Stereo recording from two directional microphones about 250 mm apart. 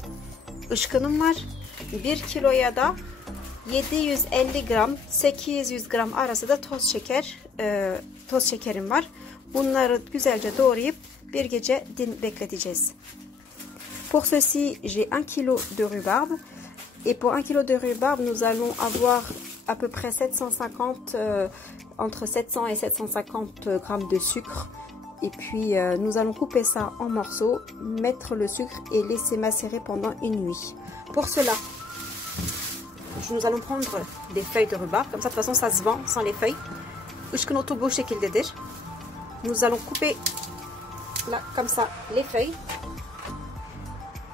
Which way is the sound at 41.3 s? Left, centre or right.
Centre.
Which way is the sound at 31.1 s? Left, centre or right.
Centre.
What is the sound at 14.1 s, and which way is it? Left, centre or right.
Speech, centre.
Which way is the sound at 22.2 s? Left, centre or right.
Centre.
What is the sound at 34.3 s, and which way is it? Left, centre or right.
Speech, centre.